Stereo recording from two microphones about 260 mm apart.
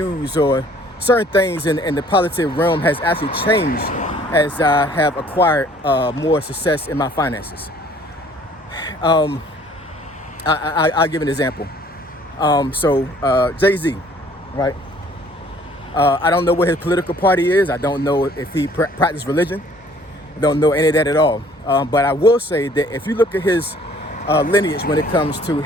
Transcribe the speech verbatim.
news or certain things in, in the political realm has actually changed as I have acquired uh, more success in my finances. Um, I, I, I'll give an example. Um, so uh, Jay-Z, right? Uh, I don't know what his political party is. I don't know if he pr- practices religion. I don't know any of that at all. Um, but I will say that if you look at his uh, lineage when it comes to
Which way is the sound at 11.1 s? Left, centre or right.
Centre.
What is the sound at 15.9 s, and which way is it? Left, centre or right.
Speech, centre.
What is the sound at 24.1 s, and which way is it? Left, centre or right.
Speech, left.